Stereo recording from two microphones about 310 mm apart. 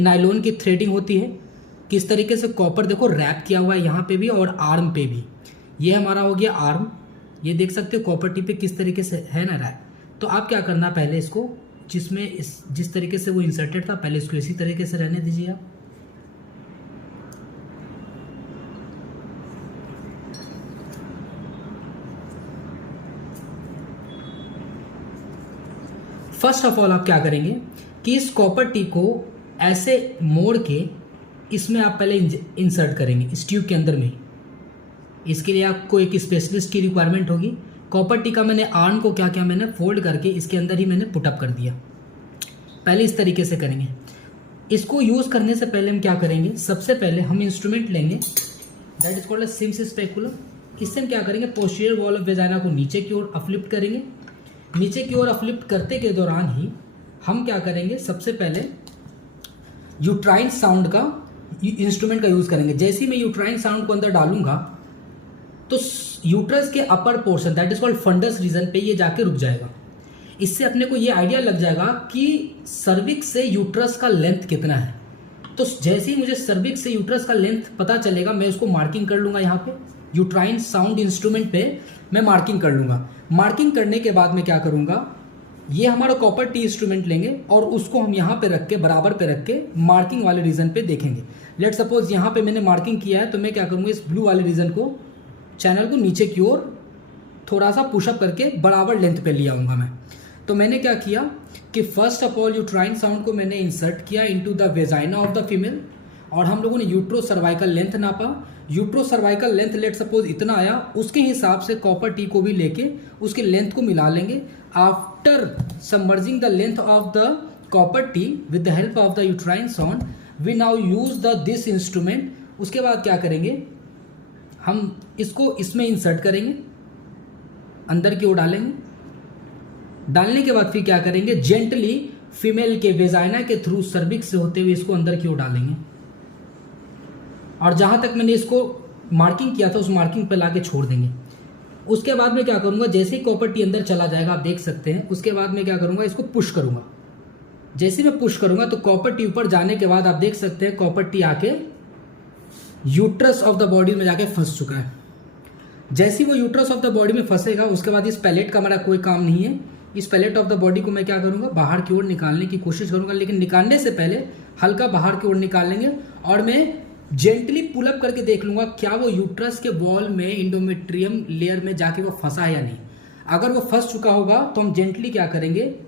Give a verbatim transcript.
Nylon की threading होती है, किस तरीके से कॉपर देखो रैप किया हुआ है यहाँ पे भी और आर्म पे भी। ये हमारा हो गया आर्म, ये देख सकते हो कॉपर टिप पे किस तरीके से है ना रैप। तो आप क्या करना, पहले इसको जिसमें इस जिस तरीके से वो इंसर्टेड था पहले इसको इसी तरीके से रहने दीजिए आप। फर्स्ट ऑफ ऑल आप क्या करेंगे कि इस कॉपर टिप को ऐसे मोड़ के इसमें आप पहले इंसर्ट करेंगे इस ट्यूब के अंदर में। इसके लिए आपको एक स्पेशलिस्ट की रिक्वायरमेंट होगी। कॉपर टिप का मैंने आर्म को क्या किया, मैंने फोल्ड करके इसके अंदर ही मैंने पुटअप कर दिया। पहले इस तरीके से करेंगे। इसको यूज़ करने से पहले हम क्या करेंगे, सबसे पहले हम इंस्ट्रूमेंट लेंगे that is called CIMS speculum. इससे हम क्या करेंगे, पोस्टीरियर वॉल ऑफ वेजाइना को नीचे की ओर अपलिफ्ट करेंगे। नीचे की ओर अपलिफ्ट करते के दौरान ही हम क्या करेंगे, सबसे पहले यूट्राइन साउंड का इंस्ट्रूमेंट का यूज़ करेंगे। जैसे ही मैं यूट्राइन साउंड को अंदर डालूंगा तो यूट्रस के upper portion that is called funds reason पे ये जाके रुक जाएगा। इससे अपने को ये आइडिया लग जाएगा कि सर्विक्स से यूट्रस का लेंथ कितना है। तो जैसे ही मुझे सर्विक्स से यूट्रस का लेंथ पता चलेगा मैं उसको मार्किंग कर लूँगा। यहाँ पे यूट्राइन साउंड इंस्ट्रूमेंट पे मैं मार्किंग कर लूँगा। मार्किंग करने के बाद मैं क्या करूँगा, ये हमारा कॉपर टी इंस्ट्रूमेंट लेंगे और उसको हम यहाँ पे रख के बराबर पे रख के मार्किंग वाले रीजन पे देखेंगे। लेट सपोज यहाँ पे मैंने मार्किंग किया है तो मैं क्या करूँगा, इस ब्लू वाले रीजन को चैनल को नीचे की ओर थोड़ा सा पुशअप करके बराबर लेंथ पे ले आऊँगा मैं। तो मैंने क्या किया कि first of all uterine sound को मैंने इंसर्ट किया into the vagina of the female और हम लोगों ने यूट्रो सर्वाइकल लेंथ नापा। Utero cervical length let suppose इतना आया, उसके हिसाब से कॉपर टी को भी लेके उसके लेंथ को मिला लेंगे। After submerging the length of the copper T with the help of the uterine sound we now use the this instrument. उसके बाद क्या करेंगे, हम इसको इसमें इंसर्ट करेंगे, अंदर की ओर डालेंगे। डालने के बाद फिर क्या करेंगे, जेंटली फीमेल के वेजाइना के थ्रू सर्विक्स से होते हुए इसको अंदर की ओर डालेंगे और जहां तक मैंने इसको मार्किंग किया था उस मार्किंग पे लाके छोड़ देंगे। उसके बाद मैं क्या करूंगा, जैसे ही कॉपर टी अंदर चला जाएगा आप देख सकते हैं, उसके बाद मैं क्या करूंगा, इसको पुश करूंगा। जैसे मैं पुश करूंगा तो कॉपर टी ऊपर जाने के बाद आप देख सकते हैं कॉपर टी आके यूट्रस ऑफ द बॉडी में जाके फंस चुका है। जैसे ही वो यूट्रस ऑफ द बॉडी में फंसेगा उसके बाद इस पैलेट का हमारा कोई काम नहीं है। इस पैलेट ऑफ द बॉडी को मैं क्या करूंगा, बाहर की ओर निकालने की कोशिश करूंगा, लेकिन निकालने से पहले हल्का बाहर की ओर निकाल लेंगे और मैं जेंटली पुल अप करके देख लूंगा क्या वो यूट्रस के वॉल में इंडोमेट्रियम लेयर में जाके वो फंसा है या नहीं। अगर वो फंस चुका होगा तो हम जेंटली क्या करेंगे,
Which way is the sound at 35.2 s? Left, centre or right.
Left.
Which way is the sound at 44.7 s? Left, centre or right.
Left.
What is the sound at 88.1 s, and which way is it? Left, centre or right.
Speech, left.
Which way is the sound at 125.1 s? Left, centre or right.
Left.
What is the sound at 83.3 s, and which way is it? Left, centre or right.
Speech, left.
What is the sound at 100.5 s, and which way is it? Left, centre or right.
Speech, left.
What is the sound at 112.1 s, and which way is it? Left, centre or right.
Speech, left.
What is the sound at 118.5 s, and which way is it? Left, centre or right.
Speech, left.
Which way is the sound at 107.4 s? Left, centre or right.
Left.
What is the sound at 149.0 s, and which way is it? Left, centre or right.
A man's voice, left.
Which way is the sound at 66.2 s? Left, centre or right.
Left.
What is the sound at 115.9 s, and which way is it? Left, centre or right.
Speech, left.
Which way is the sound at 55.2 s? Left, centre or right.
Left.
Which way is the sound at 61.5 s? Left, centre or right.
Left.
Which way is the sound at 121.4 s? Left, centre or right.
Left.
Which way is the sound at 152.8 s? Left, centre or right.
Left.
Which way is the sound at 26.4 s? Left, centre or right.
Left.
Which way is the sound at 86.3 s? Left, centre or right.
Left.